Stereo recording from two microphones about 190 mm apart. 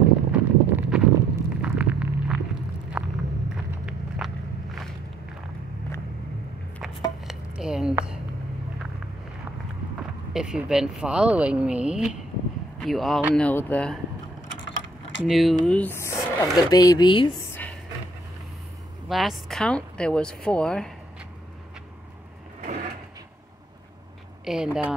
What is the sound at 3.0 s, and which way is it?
Vehicle, 5° right (ahead or behind).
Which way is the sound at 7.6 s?
5° right (ahead or behind).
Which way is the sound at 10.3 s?
5° right (ahead or behind).